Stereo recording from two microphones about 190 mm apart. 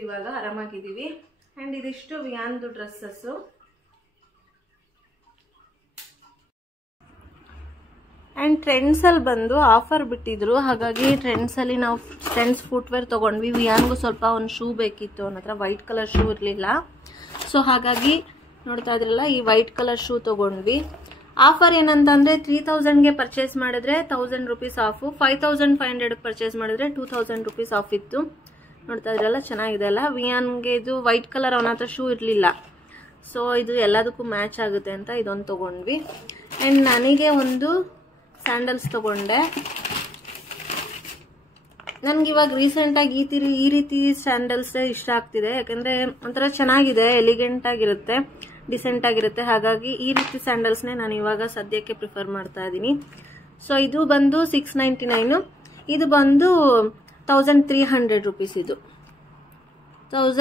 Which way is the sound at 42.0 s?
20° left (ahead or behind).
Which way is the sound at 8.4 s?
10° left (ahead or behind).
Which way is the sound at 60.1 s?
25° left (ahead or behind).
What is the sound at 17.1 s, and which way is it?
A woman's voice, 20° left (ahead or behind).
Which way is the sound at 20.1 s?
20° left (ahead or behind).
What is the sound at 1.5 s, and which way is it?
A woman's voice, 5° right (ahead or behind).